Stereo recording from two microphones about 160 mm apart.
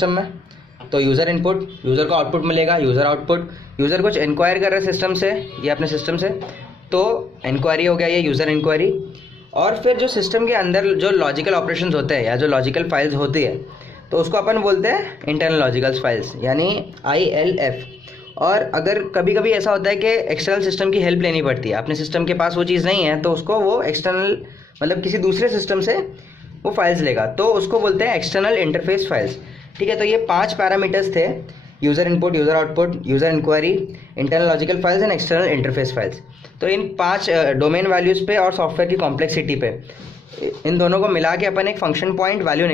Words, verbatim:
System में, तो user input, user को आउटपुट मिलेगा, यूज़र आउटपुट। यूज़र कुछ इंक्वायर कर रहा है सिस्टम से, ये अपने सिस्टम से, तो इंक्वायरी हो गया ये यूज़र इंक्वायरी। और फिर जो सिस्टम के अंदर जो लॉजिकल ऑपरेशंस होते हैं या जो लॉजिकल फाइल्स होती है, तो उसको अपन बोलते हैं इंटरनल लॉजिकल फाइल्स, यानी आई एल एफ। और अगर कभी कभी ऐसा होता है कि एक्सटर्नल सिस्टम की हेल्प लेनी पड़ती है, अपने सिस्टम के पास वो चीज़ नहीं है, तो उसको वो एक्सटर्नल मतलब किसी दूसरे सिस्टम से वो फाइल्स लेगा, तो उसको बोलते हैं एक्सटर्नल इंटरफेस फाइल्स। ठीक है, तो ये पांच पैरामीटर्स थे, user input, user output, user inquiry, internal logical files and external interface files. तो इन पांच डोमेन वैल्यूज़ पे और सॉफ्टवेयर की कॉम्प्लेक्सिटी पे, इन दोनों को मिला के अपन एक फंक्शन पॉइंट वैल्यू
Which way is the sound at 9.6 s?
40° right (ahead or behind).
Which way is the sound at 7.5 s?
5° left (ahead or behind).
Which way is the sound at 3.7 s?
15° right (ahead or behind).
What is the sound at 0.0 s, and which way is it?
A man's voice, 30° right (ahead or behind).